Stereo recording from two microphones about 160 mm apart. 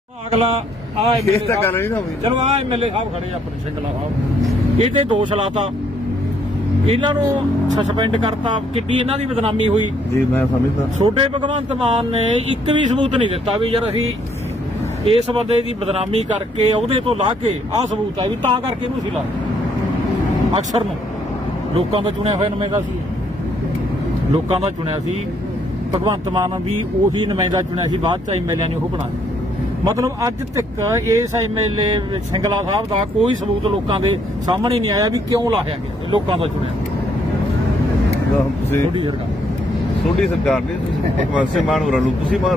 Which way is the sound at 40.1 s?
5° left (ahead or behind).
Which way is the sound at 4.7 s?
40° right (ahead or behind).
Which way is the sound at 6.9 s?
30° right (ahead or behind).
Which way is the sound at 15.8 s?
40° right (ahead or behind).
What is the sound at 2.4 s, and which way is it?
Speech, 35° right (ahead or behind).